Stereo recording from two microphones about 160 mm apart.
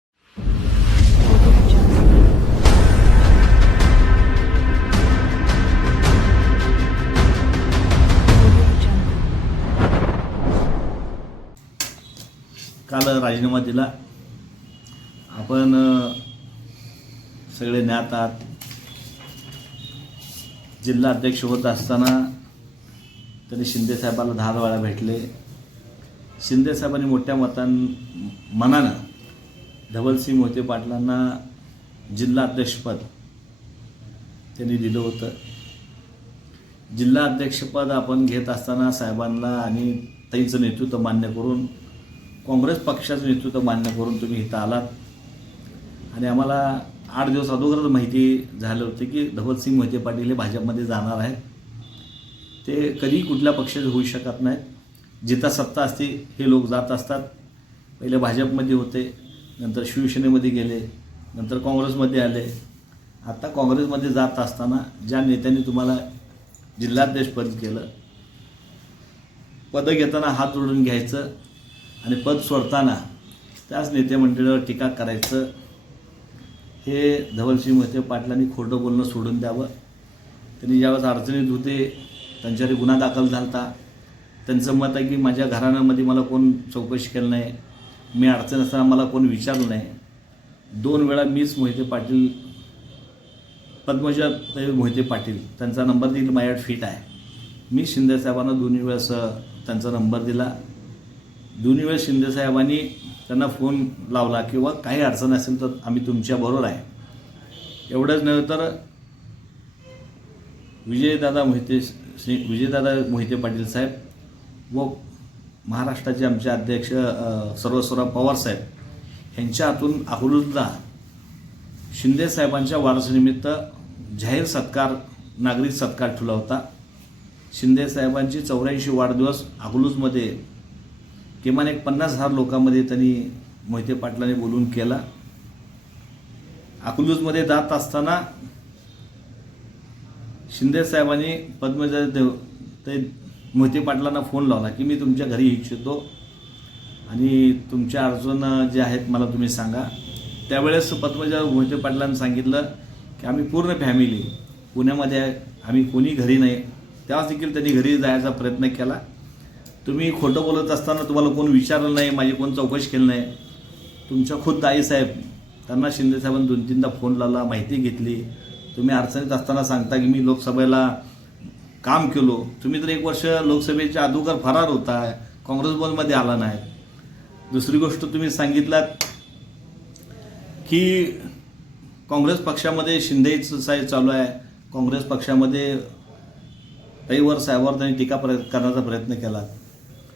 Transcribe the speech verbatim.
काल राजीनामा दिला. आपण सगळे ज्ञात आहात. जिल्हा अध्यक्ष होत असताना त्यांनी शिंदेसाहेबाला दहा वेळा भेटले. शिंदेसाहेबांनी मोठ्या मतां मनानं धवलसिंग मोहिते पाटलांना जिल्हा अध्यक्षपद त्यांनी दिलं होतं. जिल्हा अध्यक्षपद आपण घेत असताना साहेबांना आणि ताईचं नेतृत्व मान्य करून, काँग्रेस पक्षाचं नेतृत्व मान्य करून तुम्ही इथं आलात. आणि आम्हाला आठ दिवस अगोदरच माहिती झालं होतं की धवलसिंग मोहिते पाटील हे भाजपमध्ये जाणार आहेत. ते कधी कुठल्या पक्षाचे होऊ शकत नाहीत. जिथं सत्ता असते हे लोक जात असतात. पहिले भाजपमध्ये होते, नंतर शिवसेनेमध्ये गेले, नंतर काँग्रेसमध्ये आले. आता काँग्रेसमध्ये जात असताना ज्या नेत्यांनी तुम्हाला जिल्हाध्यक्षपद केलं, पदं घेताना हात जोडून घ्यायचं आणि पद सोडताना त्याच नेते मंडळीवर टीका करायचं, हे धवलसिंग मोहिते पाटलांनी खोटं बोलणं सोडून द्यावं. त्यांनी ज्यावेळेस अडचणीत होते त्यांच्यावर गुन्हा दाखल झाला होता. त्यांचं मत आहे की माझ्या घराण्यामध्ये मला कोण चौकशी केलं नाही, मी अडचण असताना मला कोण विचारलं नाही. दोन वेळा मीच मोहिते पाटील, पद्मजा मोहिते पाटील, त्यांचा नंबर देखील माझ्याकडे फिट आहे. मी शिंदेसाहेबांना दोन्ही वेळेस त्यांचा नंबर दिला. दोन्ही वेळेस शिंदेसाहेबांनी त्यांना फोन लावला किंवा काही अडचण असेल तर आम्ही तुमच्याबरोबर आहे. एवढंच नव्हे तर विजयदादा मोहिते विजयदादा मोहिते पाटील साहेब व महाराष्ट्राचे आमचे अध्यक्ष सर्वस्वराव पवारसाहेब यांच्या हातून अकलूजला शिंदेसाहेबांच्या वारसानिमित्त जाहीर सत्कार, नागरिक सत्कार ठेवला होता. शिंदेसाहेबांची चौऱ्याऐंशी वाढदिवस अकलूजमध्ये किमान एक पन्नास हजार लोकांमध्ये त्यांनी मोहिते पाटलांनी बोलून केला. अकलूजमध्ये जात असताना शिंदेसाहेबांनी पद्मजा ते मोहिते पाटलांना फोन लावला की मी तुमच्या घरी इच्छितो आणि तुमच्या अडचण जे आहेत मला तुम्ही सांगा. त्यावेळेस पद्मजा मोहिते पाटलांनी सांगितलं की आम्ही पूर्ण फॅमिली पुण्यामध्ये आहे, आम्ही कोणी घरी नाही. त्यावेळेस देखील त्यांनी घरी जायचा प्रयत्न केला. तुम्ही खोटं बोलत असताना तुम्हाला कोण विचारलं नाही, माझी कोण चौकशी केली नाही. तुमच्या खुद्द आईसाहेब, त्यांना शिंदेसाहेबांनी दोन तीनदा फोन लावला, माहिती घेतली. तुम्ही अडचणीत असताना सांगता की मी लोकसभेला काम केलो. तुम्ही तर एक वर्ष लोकसभेच्या अगोदर फरार होता, काँग्रेस बॉलमध्ये आला नाही. दुसरी गोष्ट तुम्ही सांगितलात की काँग्रेस पक्षामध्ये शिंदेचं साहेब चालू आहे, काँग्रेस पक्षामध्ये ताईवर साहेबावर त्यांनी टीका करण्याचा प्रयत्न केला.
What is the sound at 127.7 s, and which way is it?
A man's voice, 10° left (ahead or behind).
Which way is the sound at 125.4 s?
5° left (ahead or behind).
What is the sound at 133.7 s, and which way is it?
A man's voice, 5° left (ahead or behind).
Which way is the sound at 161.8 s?
5° left (ahead or behind).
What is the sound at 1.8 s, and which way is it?
Music, centre (ahead or behind).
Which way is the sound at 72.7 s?
15° left (ahead or behind).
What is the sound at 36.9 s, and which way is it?
A man's voice, 10° left (ahead or behind).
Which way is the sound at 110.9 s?
Centre (ahead or behind).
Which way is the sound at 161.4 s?
15° left (ahead or behind).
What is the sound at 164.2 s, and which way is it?
A man's voice, 15° left (ahead or behind).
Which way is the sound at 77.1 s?
15° left (ahead or behind).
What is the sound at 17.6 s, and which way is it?
Speech, 5° left (ahead or behind).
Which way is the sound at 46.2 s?
10° left (ahead or behind).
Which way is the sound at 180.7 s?
5° right (ahead or behind).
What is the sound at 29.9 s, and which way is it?
A man's voice, 10° left (ahead or behind).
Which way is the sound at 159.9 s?
Centre (ahead or behind).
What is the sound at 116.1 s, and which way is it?
A man's voice, 10° left (ahead or behind).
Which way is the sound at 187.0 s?
5° right (ahead or behind).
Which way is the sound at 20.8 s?
10° left (ahead or behind).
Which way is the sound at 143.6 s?
5° left (ahead or behind).